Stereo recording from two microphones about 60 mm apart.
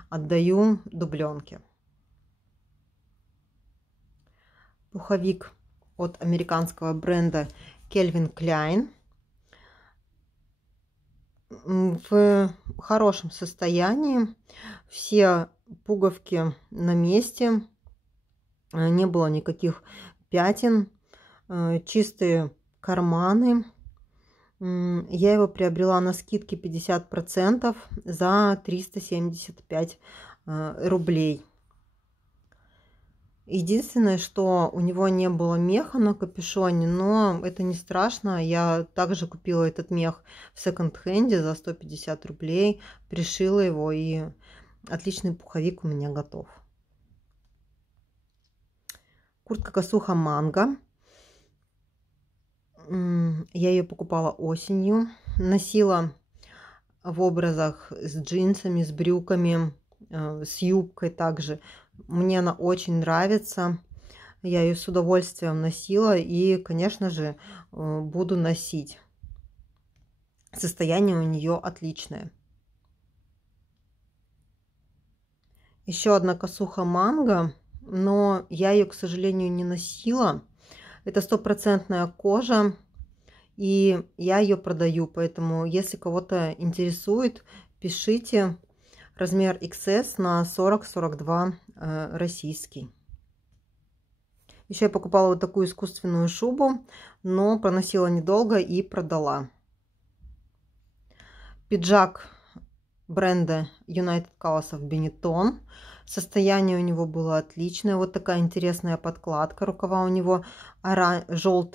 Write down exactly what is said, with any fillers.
отдаю дубленки. Пуховик от американского бренда Calvin Klein. В хорошем состоянии. Все пуговки на месте. Не было никаких пятен. Чистые карманы. Я его приобрела на скидке пятьдесят процентов за триста семьдесят пять рублей. Единственное, что у него не было меха на капюшоне, но это не страшно. Я также купила этот мех в секонд-хенде за сто пятьдесят рублей, пришила его, и отличный пуховик у меня готов. Куртка-косуха Манго. Я ее покупала осенью, носила в образах с джинсами, с брюками, с юбкой также. Мне она очень нравится, я ее с удовольствием носила и, конечно же, буду носить. Состояние у нее отличное. Еще одна косуха Манго, но я ее, к сожалению, не носила. Это стопроцентная кожа, и я ее продаю, поэтому если кого-то интересует, пишите. Размер икс эс на сорок сорок два э, российский. Еще я покупала вот такую искусственную шубу, но проносила недолго и продала. Пиджак бренда United Colors of Benetton. Состояние у него было отличное. Вот такая интересная подкладка. Рукава у него желтые.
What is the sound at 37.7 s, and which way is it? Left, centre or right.
Speech, centre.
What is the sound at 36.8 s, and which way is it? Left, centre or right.
Speech, centre.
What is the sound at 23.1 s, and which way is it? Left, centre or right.
Speech, right.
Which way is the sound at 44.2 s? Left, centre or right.
Centre.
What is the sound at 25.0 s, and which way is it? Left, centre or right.
Speech, right.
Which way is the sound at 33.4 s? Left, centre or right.
Right.